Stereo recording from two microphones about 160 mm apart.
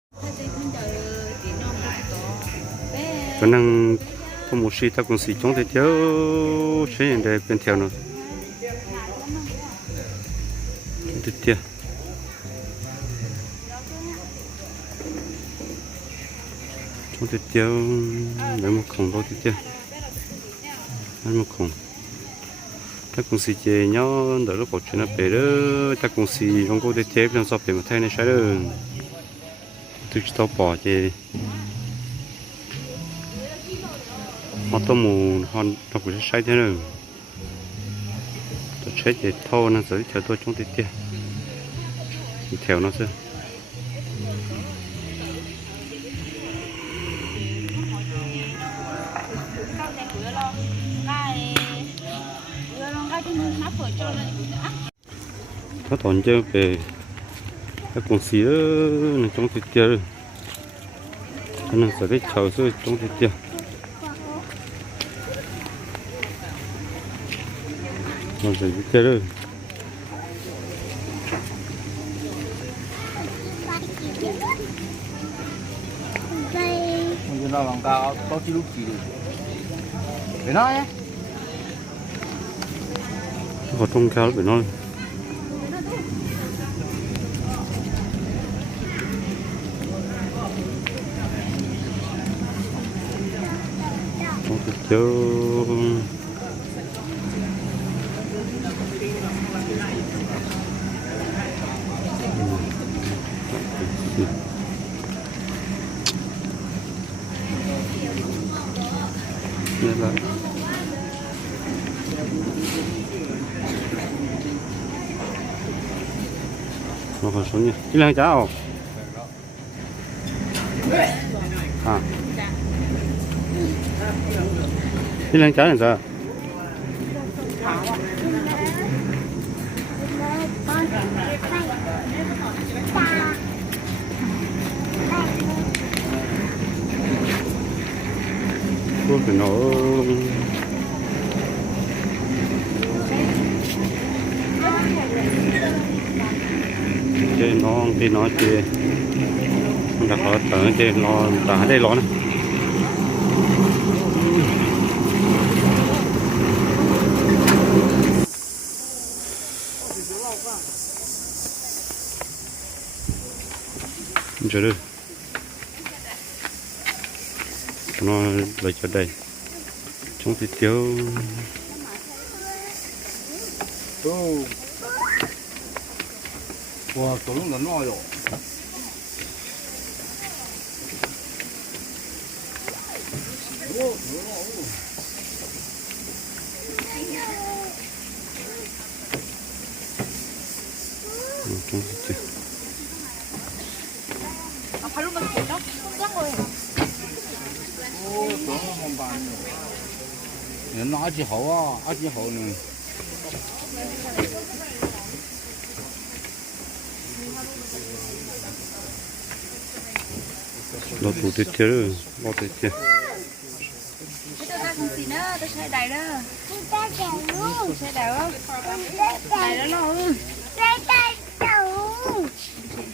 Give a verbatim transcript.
cái năng có một sĩ ta cũng sĩ chống thì thiếu chế hiện đây bên theo nữa tiếp theo chống tiếp theo lấy một khổng đó tiếp theo lấy một khổng ta cũng sĩ chế nhau đỡ lúc có chuyện nó bé đó ta cũng sĩ trong cô tiếp theo trong shop để mà thay này sai được tôi chỉ tao bỏ chế mà tôi muốn hòn nó cũng sẽ sai thế nữa tôi chết để thâu nó sẽ theo tôi trong tiết kia theo nó sẽ nó toàn chơi về cái con xí đó trong tiết kia nó sẽ đi chờ rồi trong tiết kia nó sẽ đi chơi rồi nó lòng cao có chi lúc gì để nói nhé có trông cao để nói không thể chơi đây là nó còn xuống nhỉ, cái này cháu à cái này cháu là sao tôi phải nó cái nó cái nó chơi không đặt ở tận chơi lo tại đây lo này chờ được nó lấy cho đây trong thì thiếu wow tổ nó nó rồi trong thì thiếu 아 발로만 되나? 짠 거예요. 오, 너무 많이. 얘는 아주好啊, 아주好呢. nó tụt tiệt chứ, nó tiệt chứ. Tôi ra không gì nữa, tôi sẽ đẩy đó. Tôi sẽ đẩy đó. Đẩy đó nó.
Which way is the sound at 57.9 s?
10° left (ahead or behind).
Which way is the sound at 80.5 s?
25° left (ahead or behind).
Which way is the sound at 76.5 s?
30° left (ahead or behind).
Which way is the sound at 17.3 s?
10° left (ahead or behind).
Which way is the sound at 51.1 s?
10° left (ahead or behind).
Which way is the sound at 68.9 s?
30° left (ahead or behind).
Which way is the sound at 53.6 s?
5° left (ahead or behind).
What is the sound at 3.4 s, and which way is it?
Speech, 5° left (ahead or behind).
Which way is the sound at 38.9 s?
5° left (ahead or behind).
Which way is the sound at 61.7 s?
10° left (ahead or behind).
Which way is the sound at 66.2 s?
70° left (ahead or behind).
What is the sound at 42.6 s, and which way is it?
Cricket, centre (ahead or behind).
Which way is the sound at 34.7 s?
5° left (ahead or behind).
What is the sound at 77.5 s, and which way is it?
Speech, 5° left (ahead or behind).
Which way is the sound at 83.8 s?
10° left (ahead or behind).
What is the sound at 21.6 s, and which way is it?
Speech, centre (ahead or behind).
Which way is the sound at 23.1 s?
Centre (ahead or behind).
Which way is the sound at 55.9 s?
Centre (ahead or behind).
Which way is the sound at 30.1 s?
15° left (ahead or behind).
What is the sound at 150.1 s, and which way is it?
Speech, 5° left (ahead or behind).